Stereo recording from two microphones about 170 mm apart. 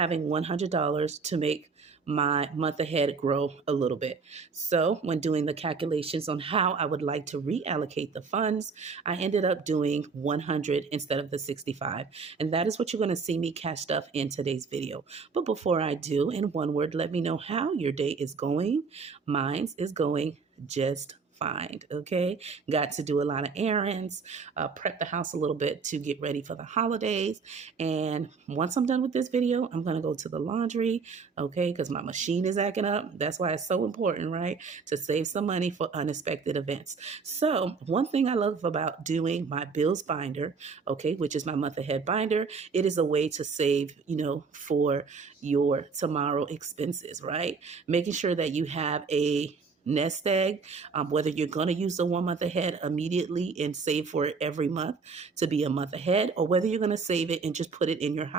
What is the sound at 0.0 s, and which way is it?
Speech, 40° right (ahead or behind).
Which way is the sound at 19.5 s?
40° right (ahead or behind).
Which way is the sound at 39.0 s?
45° right (ahead or behind).